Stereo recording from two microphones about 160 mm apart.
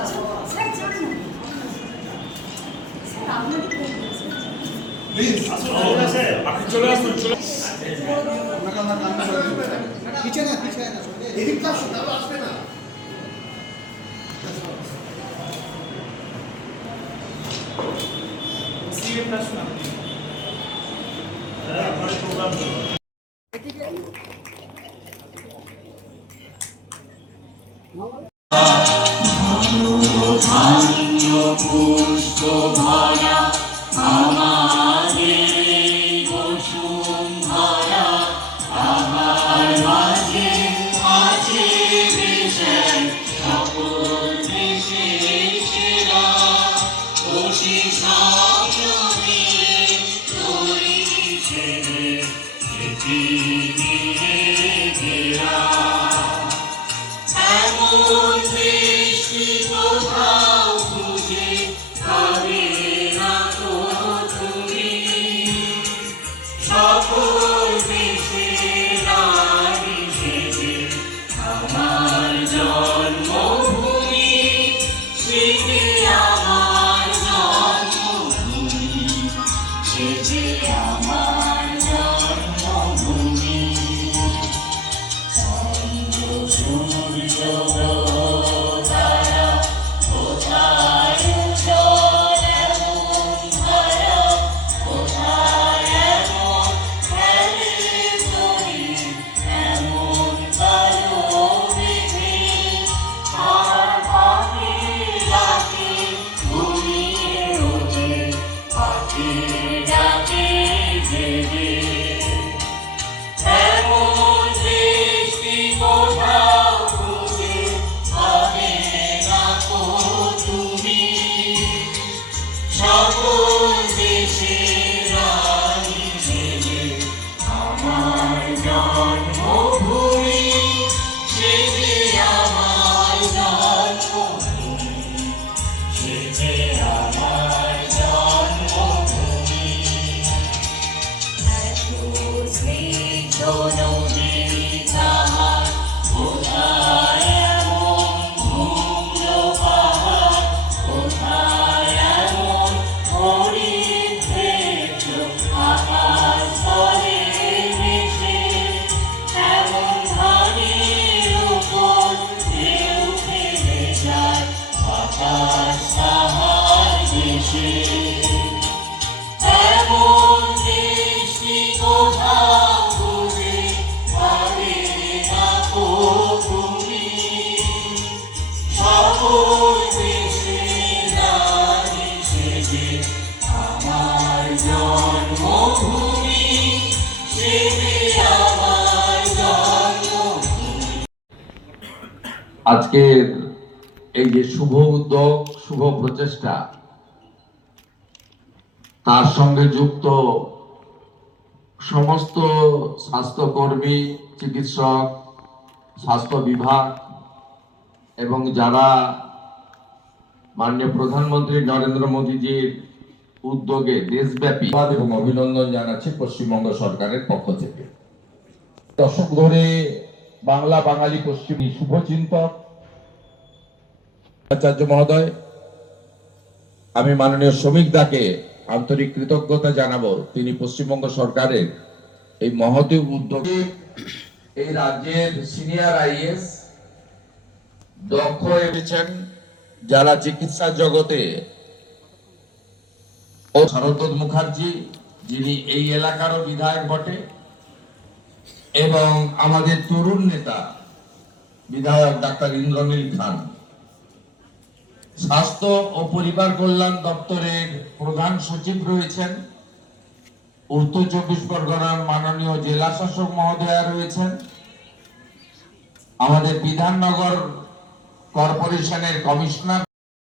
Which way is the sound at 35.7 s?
20° right (ahead or behind).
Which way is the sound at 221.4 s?
40° right (ahead or behind).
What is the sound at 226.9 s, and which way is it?
A man's voice, 40° right (ahead or behind).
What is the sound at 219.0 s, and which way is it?
A man's voice, 65° right (ahead or behind).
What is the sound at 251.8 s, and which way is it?
A man's voice, 50° right (ahead or behind).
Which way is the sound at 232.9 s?
60° right (ahead or behind).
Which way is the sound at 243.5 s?
90° right.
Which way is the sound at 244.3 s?
50° right (ahead or behind).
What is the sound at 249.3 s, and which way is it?
A man's voice, 55° right (ahead or behind).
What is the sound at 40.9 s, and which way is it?
Music, 20° right (ahead or behind).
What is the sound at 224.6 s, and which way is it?
Speech, 40° right (ahead or behind).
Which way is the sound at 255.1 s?
55° right (ahead or behind).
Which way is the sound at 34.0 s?
20° right (ahead or behind).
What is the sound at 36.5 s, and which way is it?
Music, 20° right (ahead or behind).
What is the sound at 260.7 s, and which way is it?
A man's voice, 50° right (ahead or behind).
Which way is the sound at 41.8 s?
55° right (ahead or behind).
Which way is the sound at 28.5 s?
20° right (ahead or behind).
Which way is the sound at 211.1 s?
40° right (ahead or behind).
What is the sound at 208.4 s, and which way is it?
Speech, 40° right (ahead or behind).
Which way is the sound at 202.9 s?
40° right (ahead or behind).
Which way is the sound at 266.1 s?
55° right (ahead or behind).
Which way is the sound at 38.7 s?
20° right (ahead or behind).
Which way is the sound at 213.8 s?
40° right (ahead or behind).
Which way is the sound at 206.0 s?
40° right (ahead or behind).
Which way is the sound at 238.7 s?
55° right (ahead or behind).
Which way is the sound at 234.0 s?
Centre (ahead or behind).